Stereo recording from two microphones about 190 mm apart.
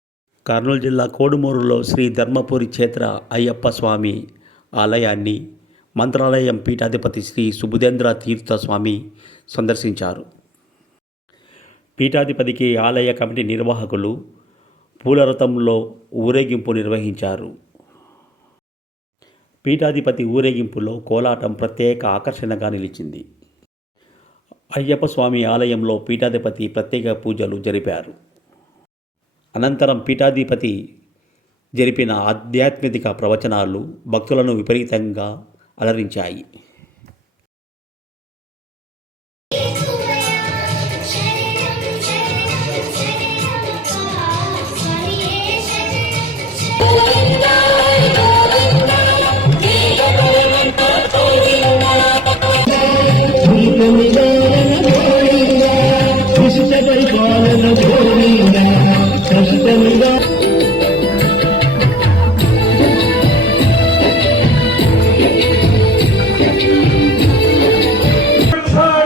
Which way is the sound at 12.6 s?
40° left (ahead or behind).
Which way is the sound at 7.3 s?
40° left (ahead or behind).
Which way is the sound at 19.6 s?
35° left (ahead or behind).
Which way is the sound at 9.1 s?
25° left (ahead or behind).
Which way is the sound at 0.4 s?
35° left (ahead or behind).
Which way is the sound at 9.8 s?
35° left (ahead or behind).